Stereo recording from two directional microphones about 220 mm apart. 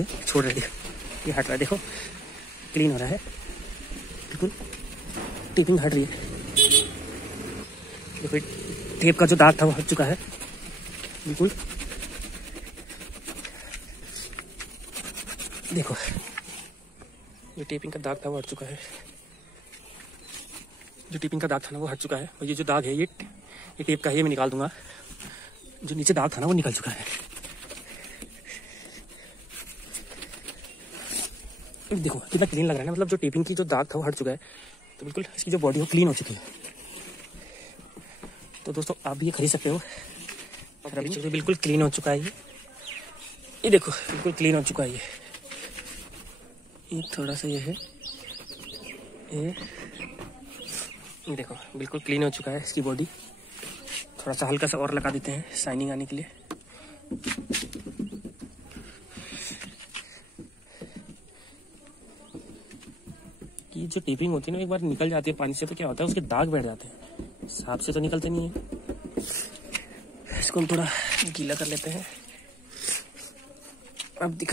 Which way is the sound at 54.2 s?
15° left (ahead or behind).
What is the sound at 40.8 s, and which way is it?
Speech, 5° left (ahead or behind).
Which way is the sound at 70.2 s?
10° left (ahead or behind).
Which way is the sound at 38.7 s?
Centre (ahead or behind).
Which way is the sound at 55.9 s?
5° left (ahead or behind).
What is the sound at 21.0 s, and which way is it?
Speech, centre (ahead or behind).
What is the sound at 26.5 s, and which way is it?
Speech, 5° left (ahead or behind).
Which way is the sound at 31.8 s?
20° left (ahead or behind).